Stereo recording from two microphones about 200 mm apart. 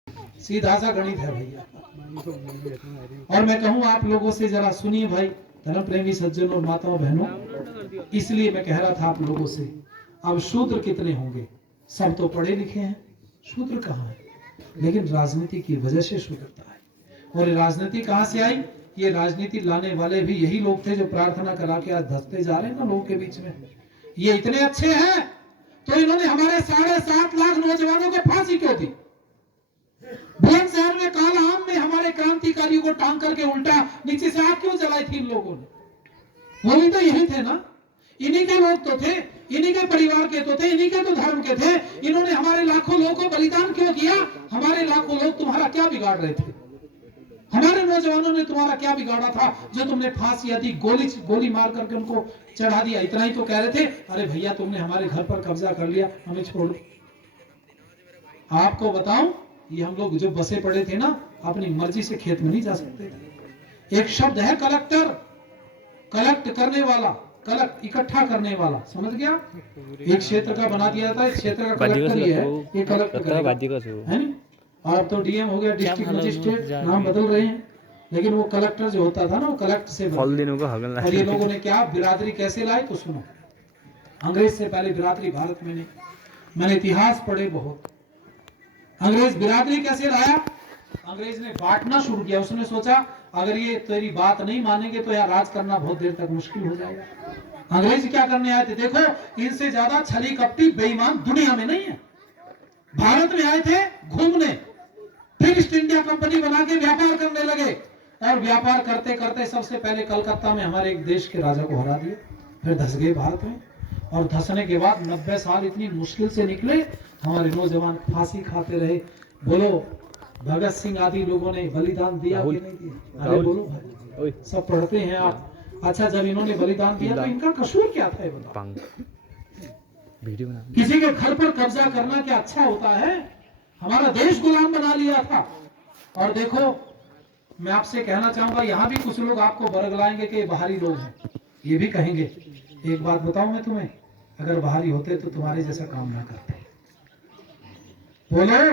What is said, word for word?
सीधा सा गणित है भैया। और मैं कहूँ आप लोगों से जरा सुनिए भाई, धर्म प्रेमी सज्जनों और माताओं बहनों, इसलिए मैं कह रहा था आप लोगों से, अब शूद्र कितने होंगे? सब तो पढ़े लिखे हैं, शूद्र कहाँ है? लेकिन राजनीति की वजह से शूद्रता है। और ये राजनीति कहाँ से आई? ये राजनीति लाने वाले भी यही लोग थे जो प्रार्थना करा के आज धसते जा रहे हैं ना लोगों के बीच में। ये इतने अच्छे हैं तो इन्होंने हमारे साढ़े सात लाख नौजवानों को फांसी क्यों दी? बुलंदशहर में कालाआम में हमारे क्रांतिकारियों को टांग करके उल्टा नीचे से आग क्यों जलाई थी इन लोगों ने? वो भी तो यही थे ना, इन्हीं के लोग तो थे, इन्हीं के परिवार के तो थे, इन्हीं के तो धर्म के थे। इन्होंने हमारे लाखों लोगों को बलिदान क्यों किया? हमारे लाखों लोग तुम्हारा क्या बिगाड़ रहे थे? हमारे नौजवानों ने तुम्हारा क्या बिगाड़ा था जो तुमने फांसी दी, गोली गोली मार करके उनको चढ़ा दिया? इतना ही तो कह रहे थे, अरे भैया तुमने हमारे घर पर कब्जा कर लिया, हमें छोड़ो। आपको बताऊं, ये हम लोग जो बसे पड़े थे ना, अपनी मर्जी से खेत में नहीं जा सकते थे। एक शब्द है कलेक्टर, कलेक्ट करने वाला, कलेक्ट इकट्ठा करने वाला, समझ गया? एक क्षेत्र का बना दिया था, एक क्षेत्र का कलेक्टर ही है, ये कलेक्टर है ना। और अब तो डीएम हो गया, डिस्ट्रिक्ट मजिस्ट्रेट, नाम बदल रहे हैं, लेकिन वो कलेक्टर जो होता था ना, वो कलेक्ट से बना। और ये लोगों ने क्या बिरादरी कैसे लाई तो सुनो। अंग्रेज से पहले बिरादरी भारत में नहीं, मैंने इतिहास पढ़े बहुत। अंग्रेज बिरादरी कैसे लाया? अंग्रेज ने बांटना शुरू किया। उसने सोचा अगर ये तेरी बात नहीं मानेंगे तो यार राज करना बहुत देर तक मुश्किल हो जाएगा। अंग्रेज क्या करने आए थे? देखो, इनसे ज्यादा छली कपटी बेईमान दुनिया में नहीं है। भारत में आए थे घूमने, फिर ईस्ट इंडिया कंपनी बना के व्यापार करने लगे, और व्यापार करते करते सबसे पहले कलकत्ता में हमारे एक देश के राजा को हरा दिया, फिर धस गए भारत में। और धसने के बाद नब्बे साल इतनी मुश्किल से निकले, हमारे नौजवान फांसी खाते रहे। बोलो भगत सिंह आदि लोगों ने बलिदान दिया कि नहीं दिया? अरे बोलो भाई, सब पढ़ते हैं आप। अच्छा, जब इन्होंने बलिदान दिया तो इनका कसूर क्या था? किसी के घर पर कब्जा करना क्या अच्छा होता है? हमारा देश गुलाम बना लिया था। और देखो, मैं आपसे कहना चाहूंगा, यहाँ भी कुछ लोग आपको बरगलाएंगे कि बाहरी लोग हैं, ये भी कहेंगे। एक बात बताऊं मैं तुम्हें, अगर बाहरी होते तो तुम्हारे जैसा काम ना करते। बोलो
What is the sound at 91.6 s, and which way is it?
Speech, 35° left (ahead or behind).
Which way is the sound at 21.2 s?
60° left (ahead or behind).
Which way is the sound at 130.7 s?
55° left (ahead or behind).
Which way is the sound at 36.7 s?
50° left (ahead or behind).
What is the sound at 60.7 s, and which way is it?
Speech, 50° left (ahead or behind).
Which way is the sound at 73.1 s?
30° left (ahead or behind).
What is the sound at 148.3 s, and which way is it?
Speech, 65° left (ahead or behind).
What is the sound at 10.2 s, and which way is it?
A man's voice, 30° left (ahead or behind).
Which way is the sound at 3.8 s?
55° left (ahead or behind).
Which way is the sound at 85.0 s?
50° left (ahead or behind).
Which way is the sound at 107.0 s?
55° left (ahead or behind).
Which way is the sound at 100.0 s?
35° left (ahead or behind).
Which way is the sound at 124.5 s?
50° left (ahead or behind).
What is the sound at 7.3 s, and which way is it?
Speech, 55° right (ahead or behind).